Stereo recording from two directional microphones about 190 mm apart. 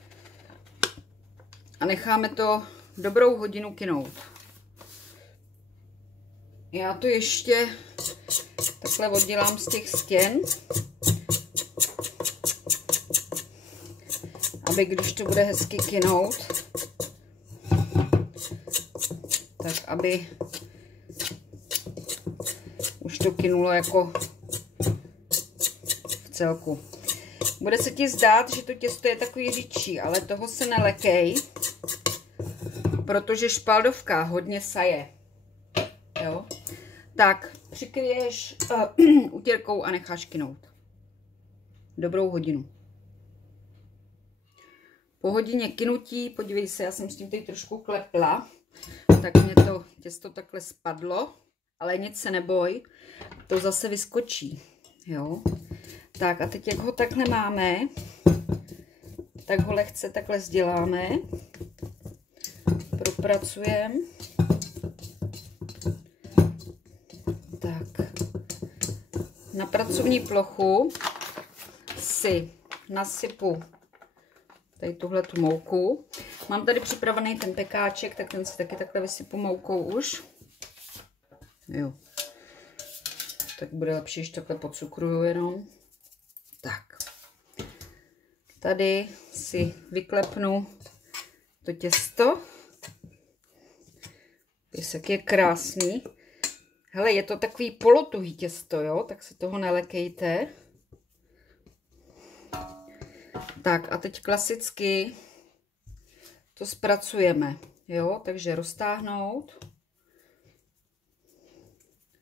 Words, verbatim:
A necháme to dobrou hodinu kynout. Já to ještě takhle oddělám z těch stěn, aby když to bude hezky kynout, tak aby už to kynulo jako v celku. Bude se ti zdát, že to těsto je takový řidčí, ale toho se nelekej, protože špaldovka hodně saje. Jo? Tak přikryješ uh, utěrkou a necháš kynout. Dobrou hodinu. Po hodině kynutí, podívej se, já jsem s tím tady trošku klepla, tak mě to těsto takhle spadlo, ale nic se neboj, to zase vyskočí. Jo? Tak a teď, jak ho takhle máme, tak ho lehce takhle sděláme, propracujeme. Tak, na pracovní plochu si nasypu tady tuhle tu mouku. Mám tady připravený ten pekáček, tak ten si taky takhle vysypu moukou už. Jo. Tak bude lepší, když takhle pocukruju jenom. Tak. Tady si vyklepnu to těsto. Písek je krásný. Hele, je to takový polotuhý těsto, jo? Tak se toho nelekejte. Tak a teď klasicky to zpracujeme, jo? Takže roztáhnout.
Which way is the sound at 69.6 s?
35° left (ahead or behind).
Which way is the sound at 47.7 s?
35° left (ahead or behind).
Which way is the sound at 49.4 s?
25° left (ahead or behind).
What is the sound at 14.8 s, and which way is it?
Speech, 30° left (ahead or behind).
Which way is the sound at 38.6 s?
15° left (ahead or behind).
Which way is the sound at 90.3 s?
15° left (ahead or behind).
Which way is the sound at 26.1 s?
35° left (ahead or behind).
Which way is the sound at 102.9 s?
5° left (ahead or behind).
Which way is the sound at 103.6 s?
20° left (ahead or behind).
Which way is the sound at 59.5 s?
35° left (ahead or behind).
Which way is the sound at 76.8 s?
35° left (ahead or behind).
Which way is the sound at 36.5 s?
15° left (ahead or behind).